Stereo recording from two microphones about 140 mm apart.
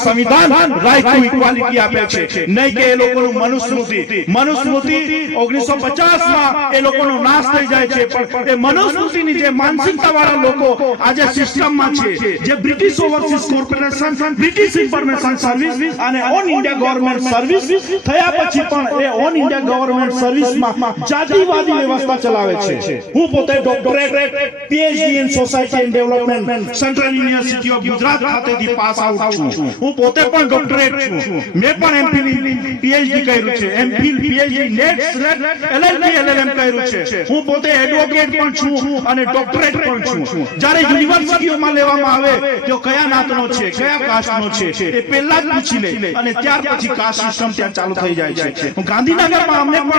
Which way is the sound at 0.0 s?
45° left (ahead or behind).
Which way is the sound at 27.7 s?
30° left (ahead or behind).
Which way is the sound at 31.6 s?
30° left (ahead or behind).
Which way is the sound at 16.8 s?
5° left (ahead or behind).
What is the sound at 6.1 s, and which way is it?
A man's voice, 45° left (ahead or behind).